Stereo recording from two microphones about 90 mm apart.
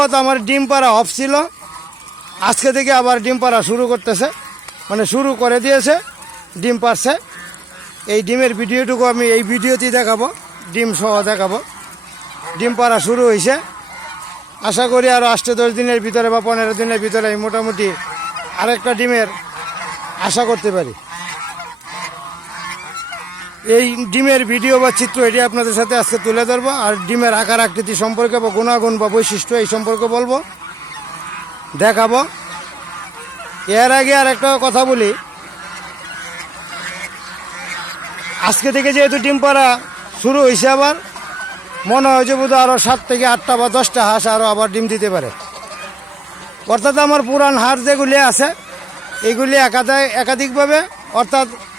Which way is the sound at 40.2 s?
15° left (ahead or behind).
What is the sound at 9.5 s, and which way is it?
Speech, 35° right (ahead or behind).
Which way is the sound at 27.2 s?
20° right (ahead or behind).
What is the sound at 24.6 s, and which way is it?
Speech, 15° right (ahead or behind).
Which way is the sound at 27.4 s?
10° right (ahead or behind).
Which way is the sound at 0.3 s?
10° right (ahead or behind).